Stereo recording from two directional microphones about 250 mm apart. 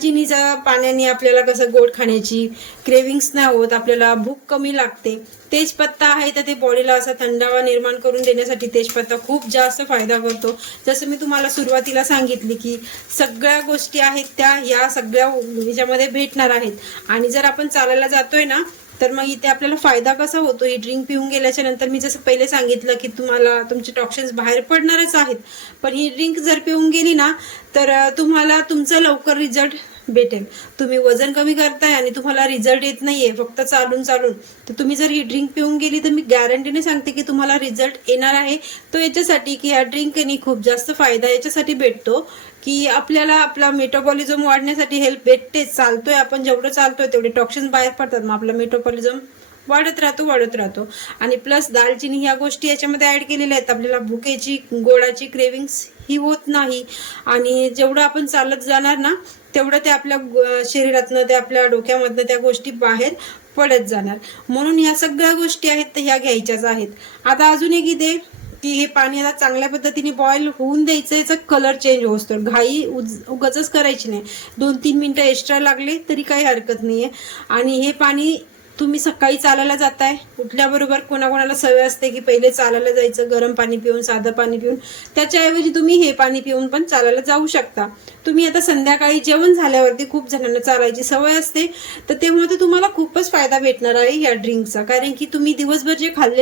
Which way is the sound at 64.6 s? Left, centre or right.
Right.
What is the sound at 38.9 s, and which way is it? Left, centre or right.
A woman's voice, right.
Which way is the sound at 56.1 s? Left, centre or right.
Right.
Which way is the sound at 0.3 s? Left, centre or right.
Right.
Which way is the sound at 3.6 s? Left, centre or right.
Right.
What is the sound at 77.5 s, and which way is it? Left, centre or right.
Speech, right.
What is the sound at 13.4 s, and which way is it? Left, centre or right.
Speech, right.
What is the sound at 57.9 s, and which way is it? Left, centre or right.
A woman's voice, right.